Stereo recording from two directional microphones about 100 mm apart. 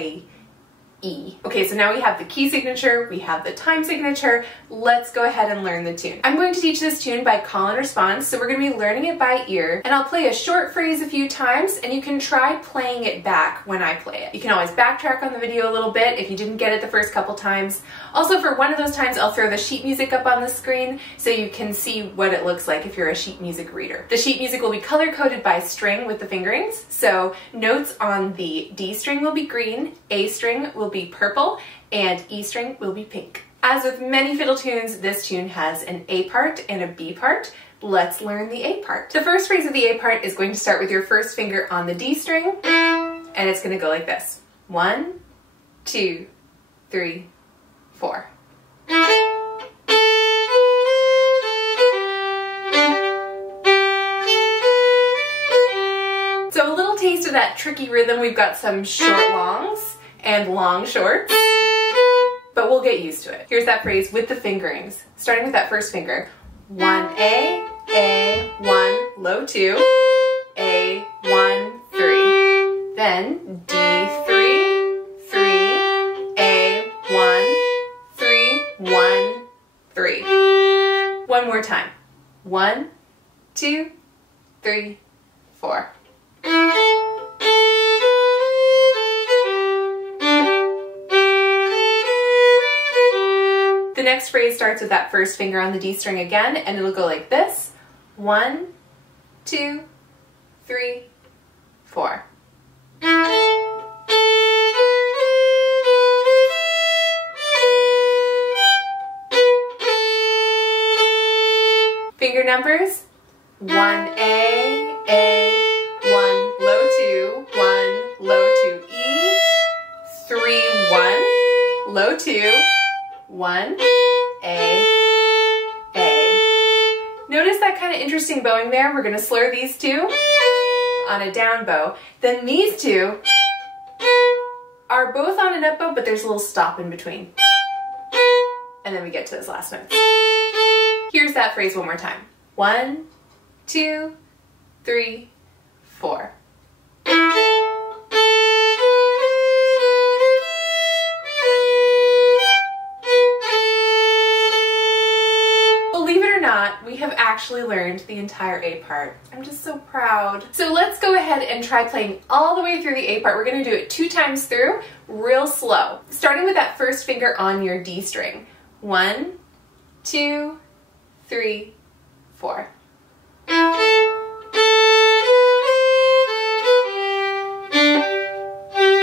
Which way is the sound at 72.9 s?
15° left (ahead or behind).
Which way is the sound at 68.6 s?
15° left (ahead or behind).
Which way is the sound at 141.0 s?
15° left (ahead or behind).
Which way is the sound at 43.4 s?
15° left (ahead or behind).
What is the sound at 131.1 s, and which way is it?
A woman's voice, 15° left (ahead or behind).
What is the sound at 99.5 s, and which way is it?
Speech, 15° left (ahead or behind).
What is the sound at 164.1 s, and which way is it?
Speech, 10° left (ahead or behind).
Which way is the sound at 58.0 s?
15° left (ahead or behind).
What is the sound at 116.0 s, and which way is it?
Music, 5° left (ahead or behind).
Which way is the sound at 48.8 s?
10° left (ahead or behind).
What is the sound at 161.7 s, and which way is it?
Speech, 15° left (ahead or behind).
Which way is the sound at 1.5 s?
15° left (ahead or behind).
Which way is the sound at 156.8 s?
15° left (ahead or behind).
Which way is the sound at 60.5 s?
10° left (ahead or behind).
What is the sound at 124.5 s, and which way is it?
Violin, 15° left (ahead or behind).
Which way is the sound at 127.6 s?
10° left (ahead or behind).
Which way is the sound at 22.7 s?
15° left (ahead or behind).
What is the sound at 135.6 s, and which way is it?
A woman's voice, 15° left (ahead or behind).